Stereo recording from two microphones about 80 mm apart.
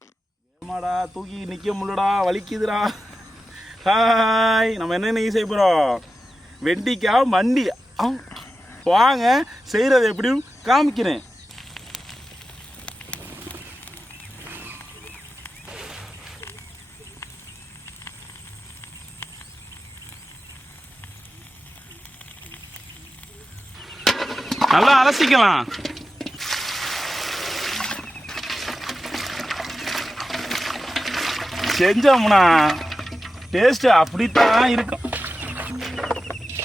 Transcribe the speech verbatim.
ஏமாடா தூக்கி நிற்க முடியலடா, வலிக்குதுடா. ஹாய், நம்ம என்ன நெய் செய்ய போகிறோம்? வெண்டிக்காய் மண்டி. வாங்க செய்கிறது எப்படியும் காமிக்கிறேன். நல்லா அலசிக்கலாம். செஞ்சோம்னா டேஸ்ட் அப்படித்தான் இருக்கும்.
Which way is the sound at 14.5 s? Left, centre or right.
Right.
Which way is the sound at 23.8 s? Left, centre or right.
Centre.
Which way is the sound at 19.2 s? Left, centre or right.
Left.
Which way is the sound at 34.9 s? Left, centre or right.
Centre.